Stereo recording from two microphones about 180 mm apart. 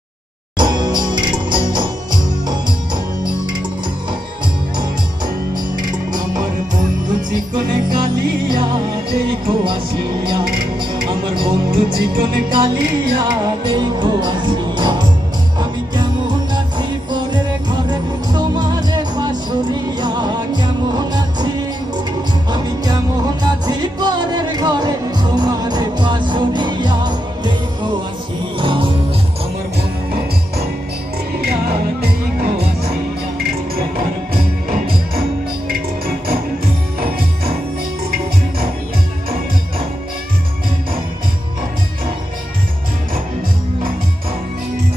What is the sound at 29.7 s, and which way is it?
Music, 60° right (ahead or behind).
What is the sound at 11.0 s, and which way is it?
Music, 30° right (ahead or behind).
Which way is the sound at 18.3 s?
25° right (ahead or behind).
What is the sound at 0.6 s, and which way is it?
Music, 25° right (ahead or behind).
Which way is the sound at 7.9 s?
25° right (ahead or behind).